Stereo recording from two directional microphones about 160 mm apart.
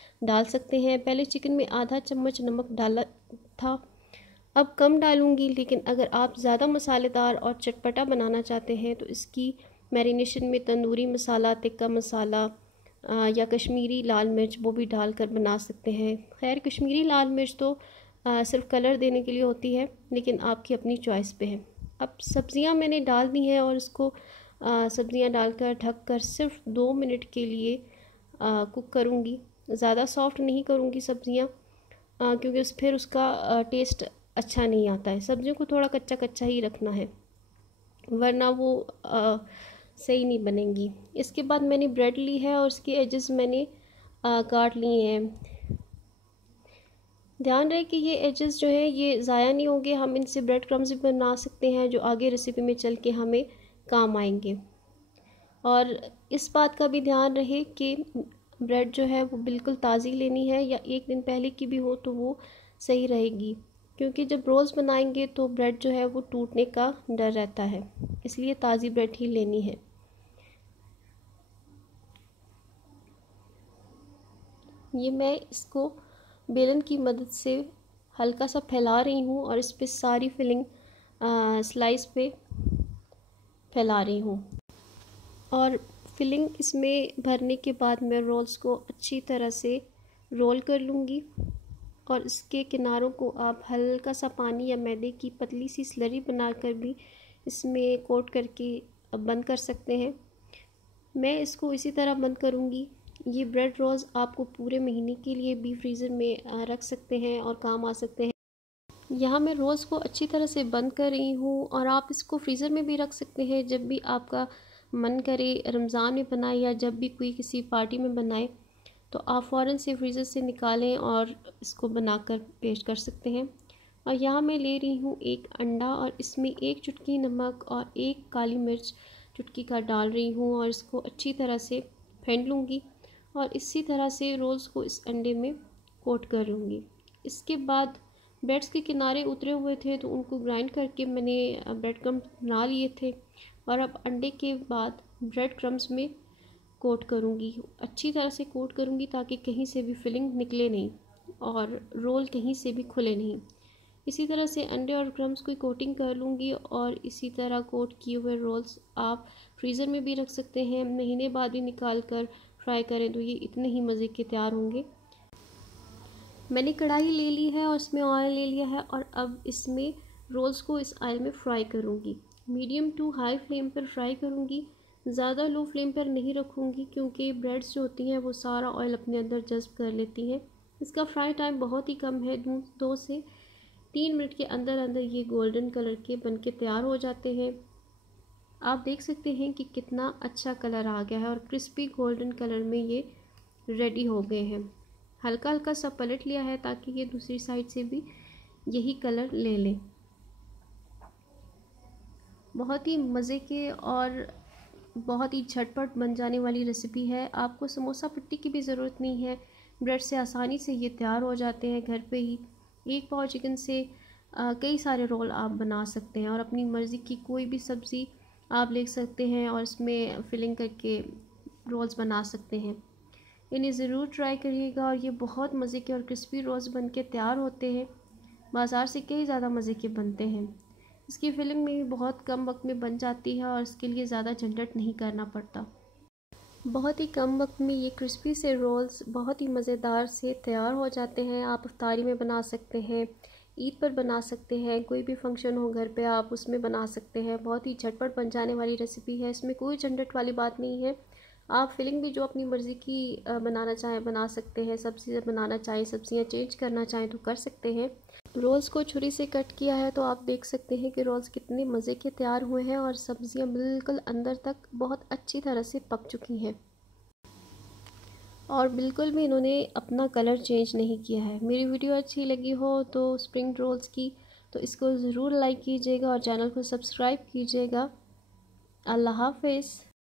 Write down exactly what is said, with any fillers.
डाल सकते हैं। पहले चिकन में आधा चम्मच नमक डाला था, अब कम डालूंगी, लेकिन अगर आप ज़्यादा मसालेदार और चटपटा बनाना चाहते हैं तो इसकी मैरिनेशन में तंदूरी मसाला, टिक्का मसाला आ, या कश्मीरी लाल मिर्च वो भी डालकर बना सकते हैं। खैर कश्मीरी लाल मिर्च तो आ, सिर्फ कलर देने के लिए होती है, लेकिन आपकी अपनी चॉइस पे है। अब सब्ज़ियां मैंने डाल दी हैं और इसको सब्ज़ियां डालकर ढककर सिर्फ दो मिनट के लिए आ, कुक करूँगी। ज़्यादा सॉफ्ट नहीं करूँगी सब्ज़ियां, क्योंकि उस फिर उसका आ, टेस्ट अच्छा नहीं आता है। सब्ज़ियों को थोड़ा कच्चा कच्चा ही रखना है, वरना वो आ, सही नहीं बनेंगी। इसके बाद मैंने ब्रेड ली है और इसके एजेस मैंने आ, काट लिए हैं। ध्यान रहे कि ये एजेस जो हैं ये ज़ाया नहीं होंगे, हम इनसे ब्रेड क्रम्स भी बना सकते हैं जो आगे रेसिपी में चल के हमें काम आएंगे। और इस बात का भी ध्यान रहे कि ब्रेड जो है वो बिल्कुल ताज़ी लेनी है, या एक दिन पहले की भी हो तो वो सही रहेगी, क्योंकि जब रोल्स बनाएंगे तो ब्रेड जो है वो टूटने का डर रहता है, इसलिए ताज़ी ब्रेड ही लेनी है। ये मैं इसको बेलन की मदद से हल्का सा फैला रही हूँ और इस पे सारी फिलिंग स्लाइस पे फैला रही हूँ, और फिलिंग इसमें भरने के बाद मैं रोल्स को अच्छी तरह से रोल कर लूँगी। और इसके किनारों को आप हल्का सा पानी या मैदे की पतली सी स्लरी बनाकर भी इसमें कोट करके बंद कर सकते हैं। मैं इसको इसी तरह बंद करूँगी। ये ब्रेड रोल्स आपको पूरे महीने के लिए भी फ्रीज़र में रख सकते हैं और काम आ सकते हैं। यहाँ मैं रोल्स को अच्छी तरह से बंद कर रही हूँ, और आप इसको फ्रीज़र में भी रख सकते हैं जब भी आपका मन करे, रमज़ान में बनाए या जब भी कोई किसी पार्टी में बनाए तो आप फ़ौरन से फ्रीज़र से निकालें और इसको बनाकर पेश कर सकते हैं। और यहाँ मैं ले रही हूँ एक अंडा, और इसमें एक चुटकी नमक और एक काली मिर्च चुटकी का डाल रही हूँ, और इसको अच्छी तरह से फेंट लूँगी और इसी तरह से रोल्स को इस अंडे में कोट कर लूँगी। इसके बाद ब्रेड्स के किनारे उतरे हुए थे तो उनको ग्राइंड करके मैंने ब्रेड क्रम्स बना लिए थे, और अब अंडे के बाद ब्रेड क्रम्स में कोट करूँगी। अच्छी तरह से कोट करूँगी ताकि कहीं से भी फिलिंग निकले नहीं और रोल कहीं से भी खुले नहीं। इसी तरह से अंडे और क्रम्स की कोटिंग कर लूँगी, और इसी तरह कोट किए हुए रोल्स आप फ्रीज़र में भी रख सकते हैं, महीने बाद भी निकाल कर फ्राई करें तो ये इतने ही मज़े के तैयार होंगे। मैंने कढ़ाई ले ली है और इसमें ऑयल ले लिया है, और अब इसमें रोल्स को इस ऑयल में फ्राई करूँगी। मीडियम टू हाई फ्लेम पर फ्राई करूँगी, ज़्यादा लो फ्लेम पर नहीं रखूँगी, क्योंकि ब्रेड्स जो होती हैं वो सारा ऑयल अपने अंदर जज़्ब कर लेती हैं। इसका फ्राई टाइम बहुत ही कम है, दो से तीन मिनट के अंदर अंदर ये गोल्डन कलर के बनके तैयार हो जाते हैं। आप देख सकते हैं कि कितना अच्छा कलर आ गया है और क्रिस्पी गोल्डन कलर में ये रेडी हो गए हैं। हल्का हल्का सा पलट लिया है ताकि ये दूसरी साइड से भी यही कलर ले लें। बहुत ही मज़े के और बहुत ही झटपट बन जाने वाली रेसिपी है। आपको समोसा पट्टी की भी ज़रूरत नहीं है, ब्रेड से आसानी से ये तैयार हो जाते हैं घर पे ही। एक पाव चिकन से आ, कई सारे रोल आप बना सकते हैं, और अपनी मर्ज़ी की कोई भी सब्ज़ी आप ले सकते हैं और इसमें फिलिंग करके रोल्स बना सकते हैं। इन्हें ज़रूर ट्राई करिएगा, और ये बहुत मज़े के और क्रिस्पी रोल्स बन के तैयार होते हैं। बाज़ार से कई ज़्यादा मज़े के बनते हैं। इसकी फिलिंग में भी बहुत कम वक्त में बन जाती है और इसके लिए ज़्यादा झंझट नहीं करना पड़ता। बहुत ही कम वक्त में ये क्रिस्पी से रोल्स बहुत ही मज़ेदार से तैयार हो जाते हैं। आप इफ्तारी में बना सकते हैं, ईद पर बना सकते हैं, कोई भी फंक्शन हो घर पे आप उसमें बना सकते हैं। बहुत ही झटपट बन जाने वाली रेसिपी है, इसमें कोई झंझट वाली बात नहीं है। आप फिलिंग भी जो अपनी मर्ज़ी की बनाना चाहें बना सकते हैं, सब्ज़ी बनाना चाहें, सब्ज़ियाँ चेंज करना चाहें तो कर सकते हैं। रोल्स को छुरी से कट किया है तो आप देख सकते हैं कि रोल्स कितने मज़े के तैयार हुए हैं, और सब्ज़ियाँ बिल्कुल अंदर तक बहुत अच्छी तरह से पक चुकी हैं और बिल्कुल भी इन्होंने अपना कलर चेंज नहीं किया है। मेरी वीडियो अच्छी लगी हो तो स्प्रिंग रोल्स की तो इसको ज़रूर लाइक कीजिएगा और चैनल को सब्सक्राइब कीजिएगा। अल्लाह हाफ़िज़।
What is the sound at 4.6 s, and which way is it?
A woman's voice, 55° left (ahead or behind).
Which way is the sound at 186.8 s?
30° left (ahead or behind).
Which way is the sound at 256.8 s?
25° left (ahead or behind).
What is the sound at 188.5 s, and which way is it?
A woman's voice, 25° left (ahead or behind).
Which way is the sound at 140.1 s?
35° left (ahead or behind).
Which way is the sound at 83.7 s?
35° left (ahead or behind).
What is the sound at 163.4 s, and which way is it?
A woman's voice, 40° left (ahead or behind).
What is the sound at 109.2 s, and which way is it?
A woman's voice, 35° left (ahead or behind).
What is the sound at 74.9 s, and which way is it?
A woman's voice, 30° left (ahead or behind).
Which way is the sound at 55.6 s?
40° left (ahead or behind).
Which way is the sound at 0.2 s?
40° left (ahead or behind).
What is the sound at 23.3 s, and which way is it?
Speech, 50° left (ahead or behind).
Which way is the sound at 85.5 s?
45° left (ahead or behind).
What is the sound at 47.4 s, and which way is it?
A woman's voice, 40° left (ahead or behind).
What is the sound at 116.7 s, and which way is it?
Speech, 30° left (ahead or behind).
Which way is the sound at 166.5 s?
25° left (ahead or behind).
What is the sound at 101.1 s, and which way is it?
A woman's voice, 45° left (ahead or behind).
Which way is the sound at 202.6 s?
25° left (ahead or behind).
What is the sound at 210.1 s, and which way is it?
Speech, 25° left (ahead or behind).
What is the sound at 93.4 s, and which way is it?
A woman's voice, 50° left (ahead or behind).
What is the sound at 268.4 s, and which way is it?
Speech, 20° left (ahead or behind).